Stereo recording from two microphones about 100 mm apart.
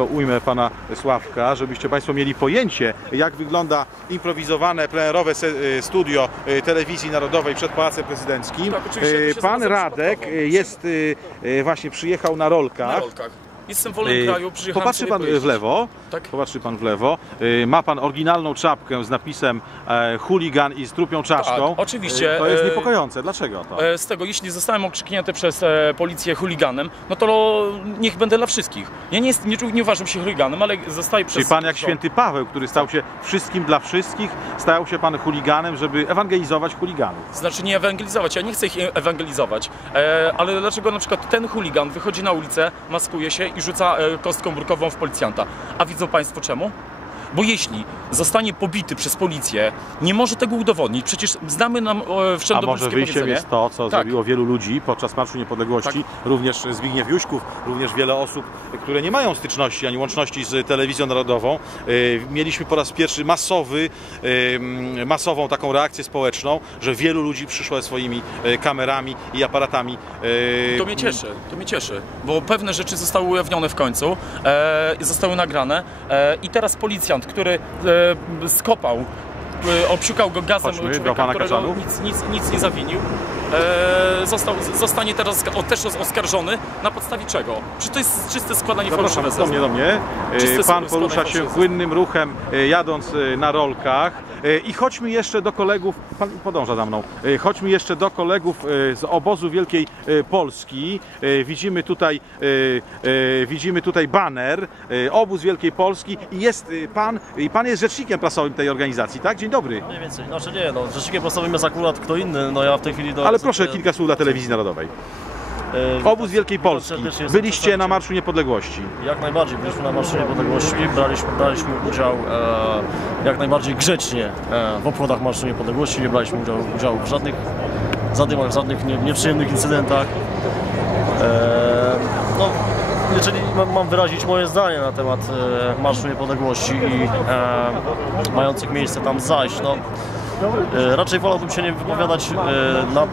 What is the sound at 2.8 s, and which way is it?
Speech, 30° left (ahead or behind).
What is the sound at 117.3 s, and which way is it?
Speech, centre (ahead or behind).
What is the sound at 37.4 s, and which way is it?
Speech, centre (ahead or behind).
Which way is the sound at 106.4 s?
Centre (ahead or behind).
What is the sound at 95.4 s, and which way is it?
Speech, 15° right (ahead or behind).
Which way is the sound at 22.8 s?
25° right (ahead or behind).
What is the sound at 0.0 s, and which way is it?
Speech, 15° right (ahead or behind).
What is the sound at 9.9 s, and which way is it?
Speech, 5° left (ahead or behind).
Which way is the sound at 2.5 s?
10° left (ahead or behind).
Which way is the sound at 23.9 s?
5° right (ahead or behind).